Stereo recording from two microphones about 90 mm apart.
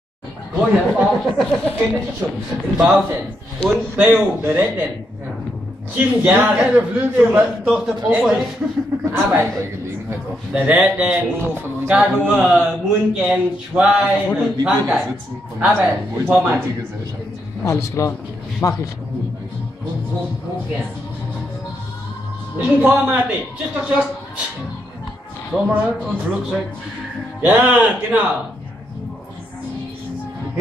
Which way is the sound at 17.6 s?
35° left (ahead or behind).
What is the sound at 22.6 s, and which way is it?
A man's voice, 20° right (ahead or behind).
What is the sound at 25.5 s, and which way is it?
A man's voice, 15° right (ahead or behind).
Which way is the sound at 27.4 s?
20° right (ahead or behind).